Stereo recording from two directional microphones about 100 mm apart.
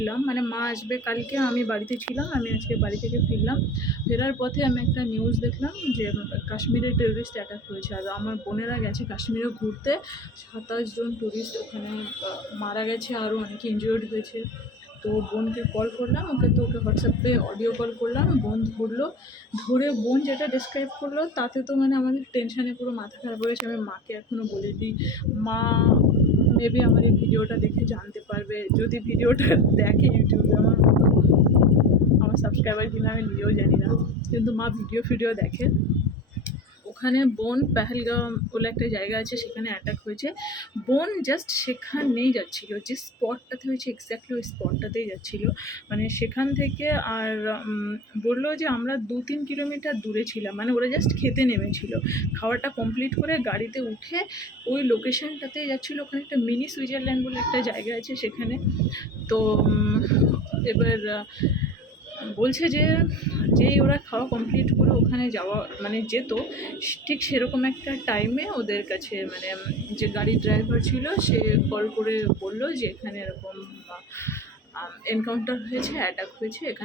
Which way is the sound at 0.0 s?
30° left (ahead or behind).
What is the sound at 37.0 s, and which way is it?
Speech, 40° left (ahead or behind).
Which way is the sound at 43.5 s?
35° left (ahead or behind).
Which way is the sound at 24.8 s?
40° left (ahead or behind).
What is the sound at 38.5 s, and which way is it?
Speech, 35° left (ahead or behind).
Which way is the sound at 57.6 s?
35° left (ahead or behind).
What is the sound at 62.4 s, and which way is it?
Speech, 30° left (ahead or behind).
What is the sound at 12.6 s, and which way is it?
A woman's voice, 50° left (ahead or behind).